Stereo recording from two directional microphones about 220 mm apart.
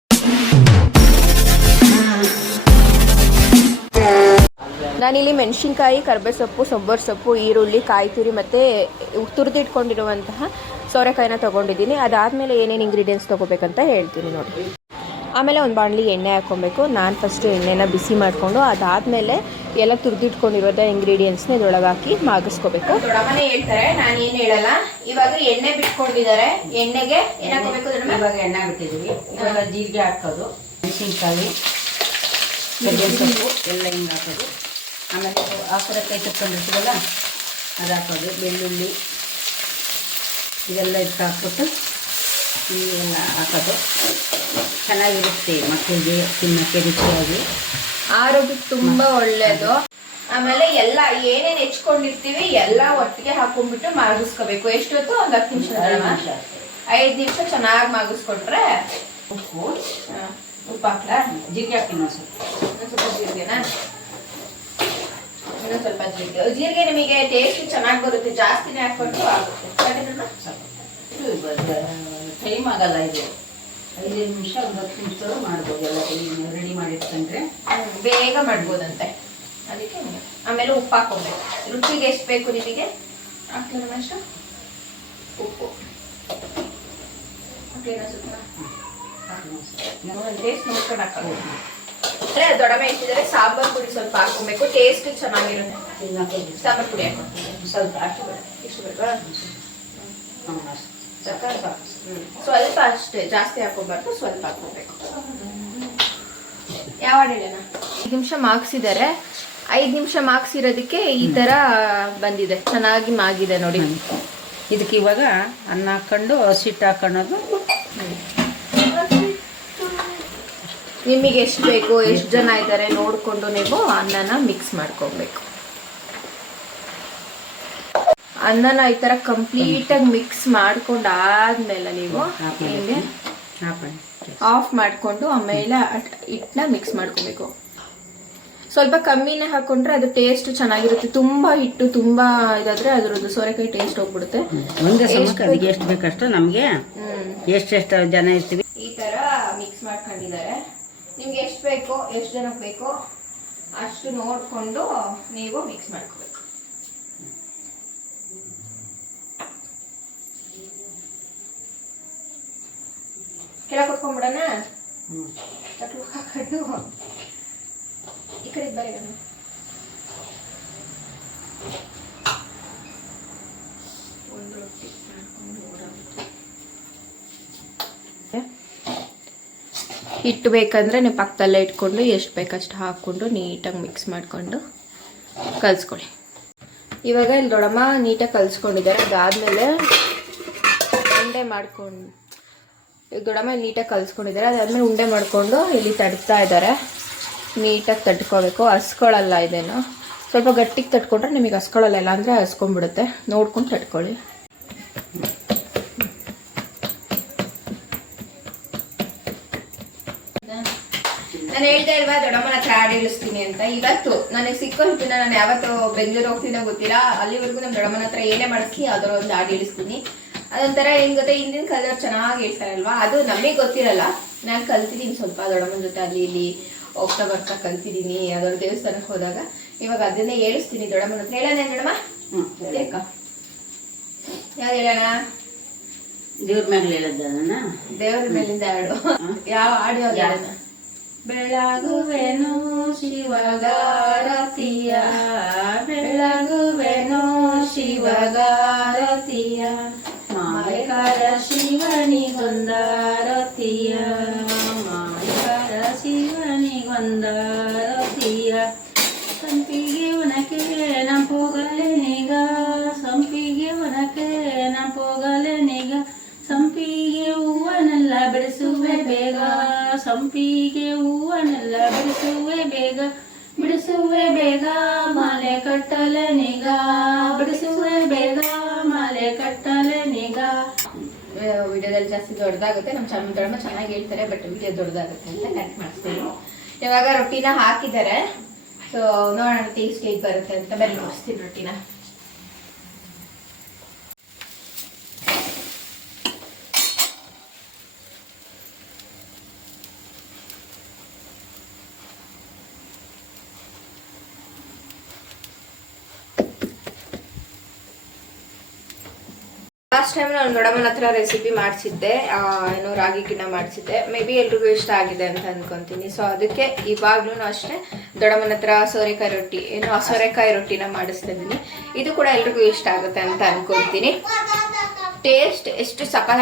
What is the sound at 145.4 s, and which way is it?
Speech, 50° left (ahead or behind).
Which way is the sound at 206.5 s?
5° right (ahead or behind).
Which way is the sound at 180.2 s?
Centre (ahead or behind).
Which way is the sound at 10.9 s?
10° left (ahead or behind).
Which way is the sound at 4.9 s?
15° left (ahead or behind).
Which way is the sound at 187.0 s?
20° left (ahead or behind).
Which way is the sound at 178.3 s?
10° left (ahead or behind).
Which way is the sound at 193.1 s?
20° left (ahead or behind).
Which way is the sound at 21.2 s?
15° left (ahead or behind).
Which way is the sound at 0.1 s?
Centre (ahead or behind).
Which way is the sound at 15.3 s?
20° left (ahead or behind).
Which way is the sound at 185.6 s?
Centre (ahead or behind).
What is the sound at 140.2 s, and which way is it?
A woman's voice, 15° right (ahead or behind).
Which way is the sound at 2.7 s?
Centre (ahead or behind).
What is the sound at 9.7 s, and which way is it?
Speech, centre (ahead or behind).